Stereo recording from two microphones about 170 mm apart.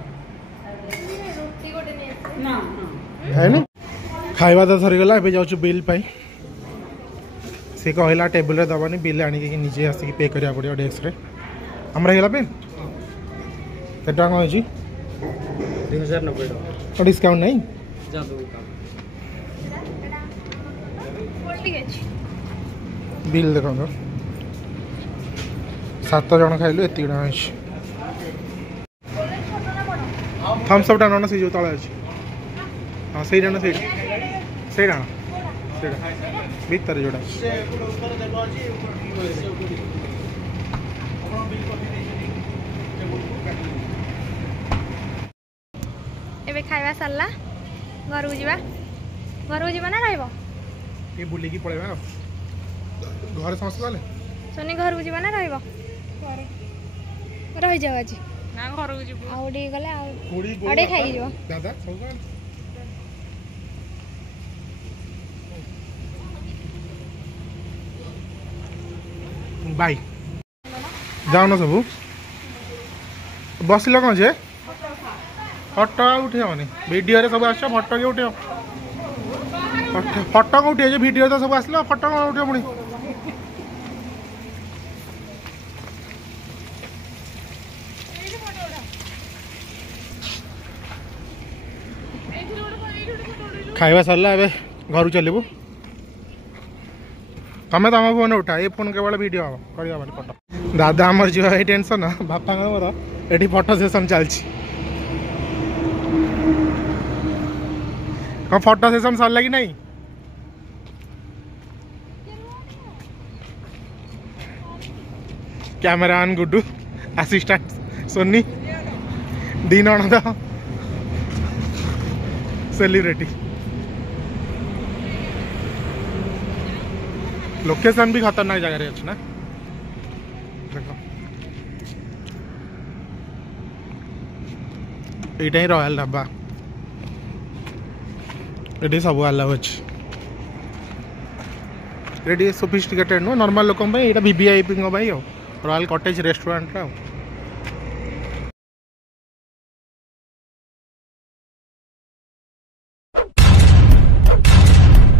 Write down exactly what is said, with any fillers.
खाଇବା ତ ସରିଗଲା ଏବେ ଯାଉଛୁ ବିଲ୍ ପାଇଁ ସେ କହିଲା ଟେବୁଲରେ ଦେବାନି ବିଲ୍ ଆଣିକି ନିଜେ ଆସିକି ପେ କରିବାକୁ ପଡ଼ିବ ଡେସ୍କରେ ଆମର ହେଇଗଲା ପେ କେତେ ଟଙ୍କା କ'ଣ ହେଇଛି ଦୁଇ ହଜାର ନବେ ଟଙ୍କା ଡିସ୍କାଉଣ୍ଟ ନାହିଁ ବିଲ୍ ଦେଖନ୍ତୁ ସାତ ଜଣ ଖାଇଲୁ ଏତିକି ଟଙ୍କା ହେଇଛି ଥମ୍ସଅପ୍ଟା ନ ସେ ଯେଉଁ ତଳେ ଅଛି ହଁ ସେଇଟା ନା ସେଇଟା ସେଇଟା ସେଇଟା ଭିତରେ ଯେଉଁଟା ଏବେ ଖାଇବା ସରିଲା ଘରକୁ ଯିବା ଘରକୁ ଯିବା ନା ରହିବ ଟିକେ ବୁଲିକି ପଳେଇବା ଆଉ ଘରେ ସମସ୍ତେ ଗଲେ ସୋନି ଘରକୁ ଯିବା ନା ରହିବ ରହିଯାଉ ଆଜି ନା ଘରକୁ ଯିବୁ ଆଉ ଟିକେ ଗଲେ ଆଉ ଅଡ଼େ ଖାଇକି ଯିବ ଦାଦା ସବୁ बाय जाओ ना सब बसिल कौन से फटो उठेबनी वीडियो सब आस फटो के उठे फटो को उठे वीडियो तो सब आसल फटो कौन उठे पुणी खाଇବା सरला घर चलू तमें तुम फोन उठा ये फोन केवल वीडियो हम कर फोटो दादा आमर जो है टेंशन बापा मोर ये फोटो सेशन चलती कौन फोटो सेशन सरला कि नहीं कैमरामैन गुड्डू असिस्टेंट सोनी दी नणंद सेलिब्रिटी लोकेशन भी खतरनाक जगह अच्छे ना देखो यहाँ ही रॉयल ढाबा ये सब अलाउ अच्छे ये सोफिस्टिकेटेड नुह नॉर्मल लोक यहाँ वीवीआईपी रॉयल कॉटेज रेस्टोरेंट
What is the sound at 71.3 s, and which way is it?
Speech, 20° left (ahead or behind).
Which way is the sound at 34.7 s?
10° left (ahead or behind).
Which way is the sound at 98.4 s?
15° left (ahead or behind).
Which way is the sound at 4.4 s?
35° left (ahead or behind).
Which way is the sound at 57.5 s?
45° left (ahead or behind).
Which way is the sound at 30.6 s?
5° left (ahead or behind).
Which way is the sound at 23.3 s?
15° left (ahead or behind).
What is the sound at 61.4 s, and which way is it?
Speech, 60° left (ahead or behind).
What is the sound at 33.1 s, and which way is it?
Speech, 5° right (ahead or behind).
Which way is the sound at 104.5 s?
55° left (ahead or behind).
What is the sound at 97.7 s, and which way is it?
A man's voice, 5° left (ahead or behind).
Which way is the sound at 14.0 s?
30° left (ahead or behind).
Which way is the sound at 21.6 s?
75° left (ahead or behind).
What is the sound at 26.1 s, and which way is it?
A man's voice, 10° left (ahead or behind).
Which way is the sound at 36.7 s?
15° left (ahead or behind).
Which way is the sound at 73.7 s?
15° left (ahead or behind).